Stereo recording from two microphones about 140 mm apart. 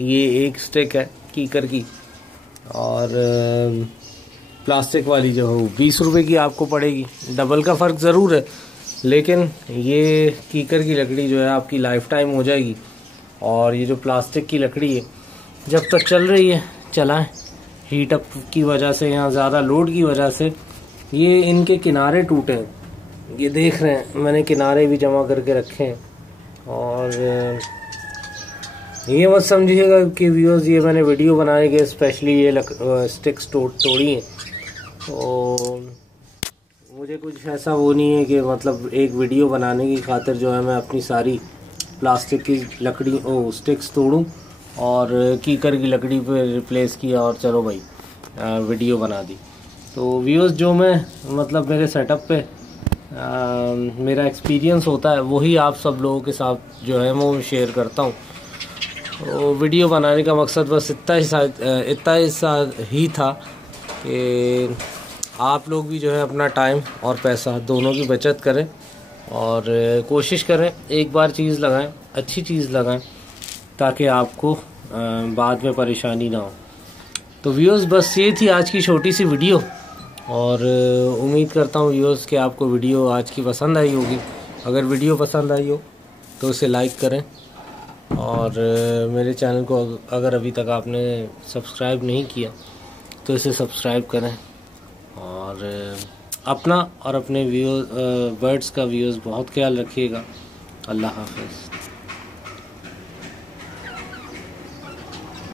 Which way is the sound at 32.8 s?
20° left (ahead or behind).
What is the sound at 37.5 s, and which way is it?
Speech, 5° right (ahead or behind).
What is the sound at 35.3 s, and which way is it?
Speech, 20° left (ahead or behind).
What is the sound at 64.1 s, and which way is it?
Speech, centre (ahead or behind).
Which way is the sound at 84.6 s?
5° left (ahead or behind).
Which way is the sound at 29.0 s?
20° left (ahead or behind).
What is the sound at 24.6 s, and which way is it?
Speech, 15° left (ahead or behind).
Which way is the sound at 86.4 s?
Centre (ahead or behind).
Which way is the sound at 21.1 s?
35° left (ahead or behind).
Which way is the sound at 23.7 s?
5° left (ahead or behind).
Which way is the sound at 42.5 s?
5° right (ahead or behind).